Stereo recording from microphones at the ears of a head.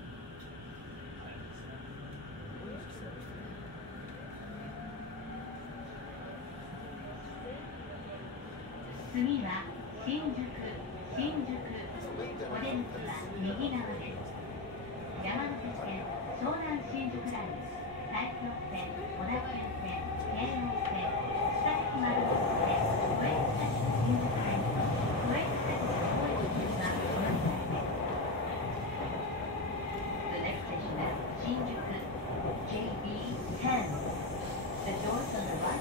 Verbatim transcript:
次は新宿、新宿、お出口は右側です。山手線、湘南新宿ライン、埼京線、小田急線、京王線、北駅丸ノ内線、都営地下鉄新宿ラインと都営地下鉄高円寺はお乗り換えです。The next station is 新宿 ジェイビー ten. The doors on the right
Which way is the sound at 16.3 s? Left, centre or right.
Left.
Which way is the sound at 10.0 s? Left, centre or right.
Left.